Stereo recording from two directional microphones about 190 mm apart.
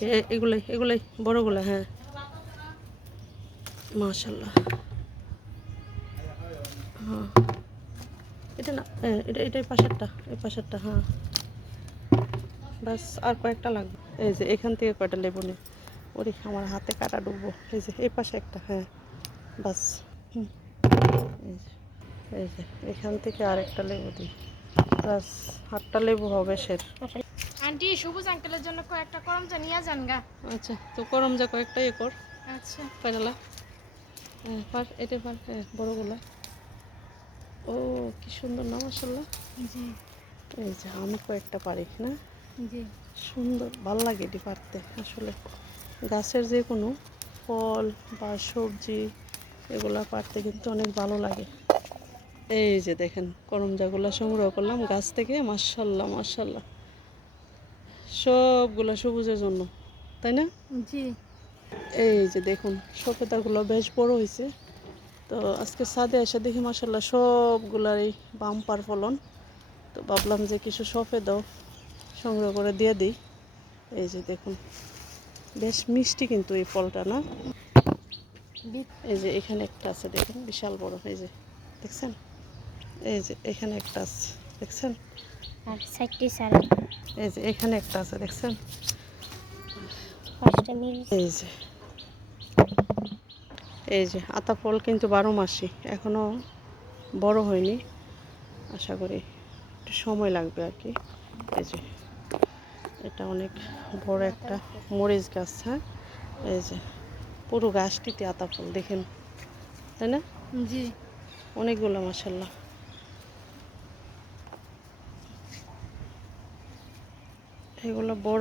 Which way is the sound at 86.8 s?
Centre (ahead or behind).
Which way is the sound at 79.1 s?
25° left (ahead or behind).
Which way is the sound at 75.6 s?
15° left (ahead or behind).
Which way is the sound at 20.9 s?
Centre (ahead or behind).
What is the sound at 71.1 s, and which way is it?
Speech, 20° left (ahead or behind).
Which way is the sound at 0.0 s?
5° left (ahead or behind).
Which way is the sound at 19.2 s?
5° right (ahead or behind).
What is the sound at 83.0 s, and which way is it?
Speech, 10° left (ahead or behind).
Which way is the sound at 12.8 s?
5° left (ahead or behind).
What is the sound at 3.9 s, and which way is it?
Speech, 5° left (ahead or behind).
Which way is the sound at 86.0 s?
50° right (ahead or behind).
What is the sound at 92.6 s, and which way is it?
Chicken, centre (ahead or behind).